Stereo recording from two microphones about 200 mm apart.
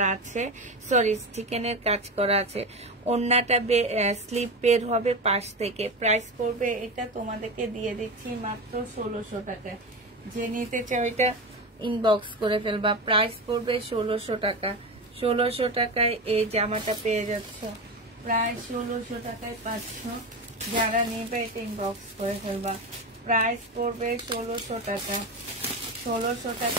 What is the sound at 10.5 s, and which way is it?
A woman's voice, 40° right (ahead or behind).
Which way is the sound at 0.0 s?
35° right (ahead or behind).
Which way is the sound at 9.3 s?
35° right (ahead or behind).